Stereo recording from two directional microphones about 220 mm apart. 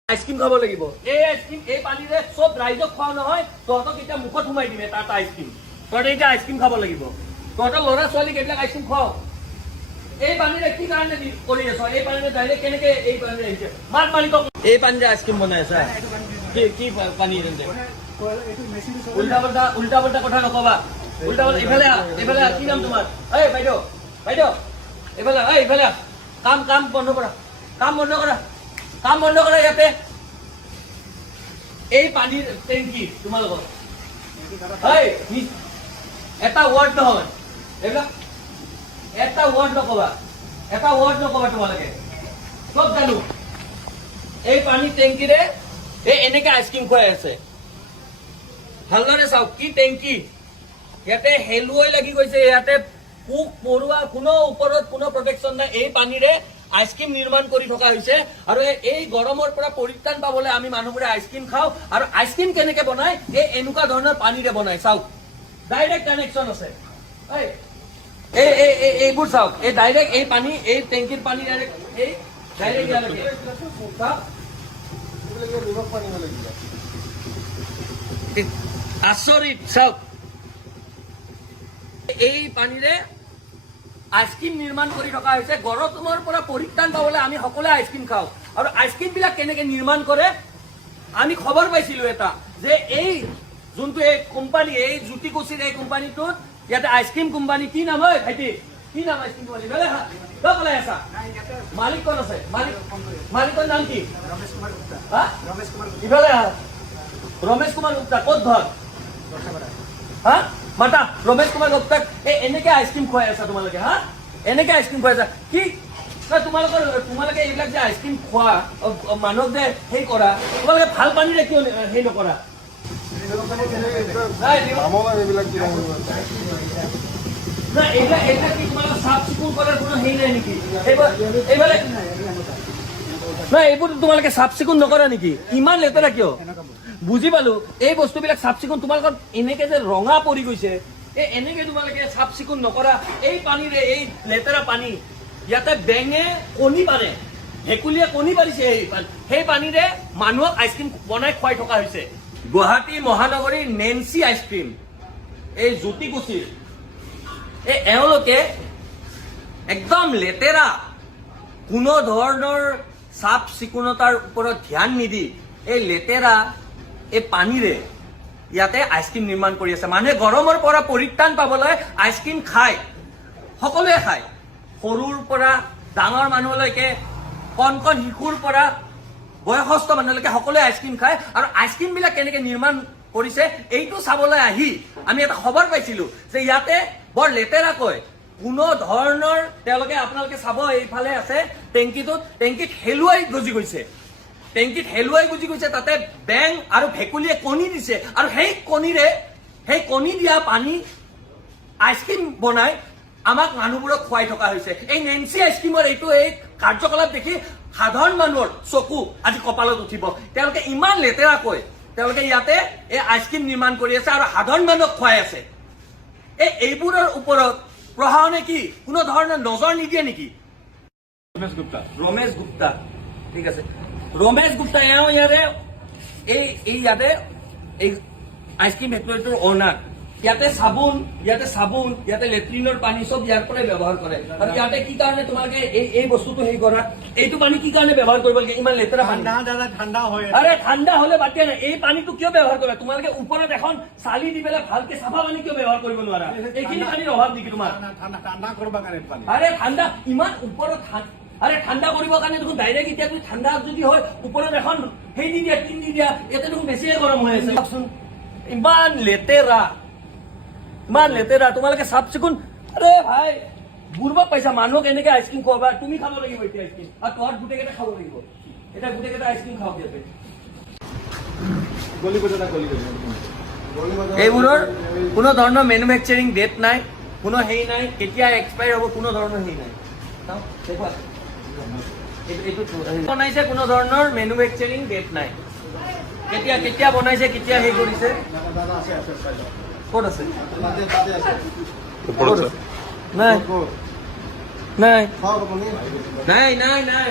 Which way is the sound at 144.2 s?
15° right (ahead or behind).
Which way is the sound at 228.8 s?
10° left (ahead or behind).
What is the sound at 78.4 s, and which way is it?
A man's voice, 45° right (ahead or behind).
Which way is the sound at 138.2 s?
Centre (ahead or behind).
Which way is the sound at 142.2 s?
45° right (ahead or behind).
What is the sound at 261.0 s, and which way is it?
A man's voice, 5° right (ahead or behind).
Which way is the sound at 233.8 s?
10° left (ahead or behind).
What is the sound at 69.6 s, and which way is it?
A woman's voice, 15° right (ahead or behind).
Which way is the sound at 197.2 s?
10° right (ahead or behind).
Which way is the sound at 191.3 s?
15° right (ahead or behind).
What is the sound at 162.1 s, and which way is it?
A man's voice, 15° right (ahead or behind).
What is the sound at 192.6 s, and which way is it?
Speech, centre (ahead or behind).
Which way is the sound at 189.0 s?
10° right (ahead or behind).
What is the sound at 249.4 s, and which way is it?
A man's voice, 5° left (ahead or behind).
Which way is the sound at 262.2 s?
20° left (ahead or behind).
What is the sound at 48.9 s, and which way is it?
A man's voice, 45° right (ahead or behind).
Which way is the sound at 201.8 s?
10° right (ahead or behind).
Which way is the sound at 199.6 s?
10° right (ahead or behind).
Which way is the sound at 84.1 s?
15° left (ahead or behind).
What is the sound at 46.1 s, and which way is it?
A man's voice, 30° right (ahead or behind).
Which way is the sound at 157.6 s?
15° right (ahead or behind).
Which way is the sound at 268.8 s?
5° left (ahead or behind).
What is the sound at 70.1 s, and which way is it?
A woman's voice, 30° right (ahead or behind).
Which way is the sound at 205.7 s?
10° right (ahead or behind).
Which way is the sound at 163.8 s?
Centre (ahead or behind).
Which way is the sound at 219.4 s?
10° right (ahead or behind).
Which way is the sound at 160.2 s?
Centre (ahead or behind).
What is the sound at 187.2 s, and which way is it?
A man's voice, 15° right (ahead or behind).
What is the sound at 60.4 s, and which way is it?
A woman's voice, centre (ahead or behind).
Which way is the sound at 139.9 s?
15° right (ahead or behind).